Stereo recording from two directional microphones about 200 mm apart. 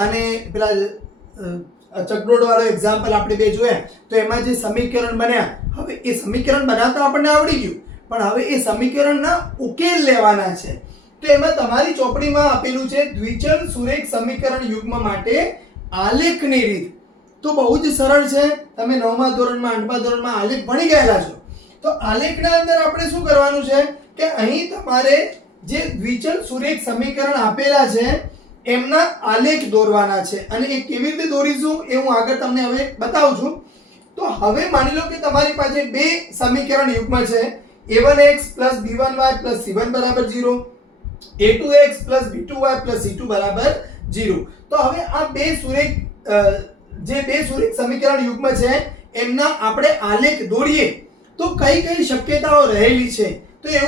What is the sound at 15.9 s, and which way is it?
A woman's voice, 20° right (ahead or behind).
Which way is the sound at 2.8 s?
15° right (ahead or behind).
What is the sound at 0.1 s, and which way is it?
Speech, 15° right (ahead or behind).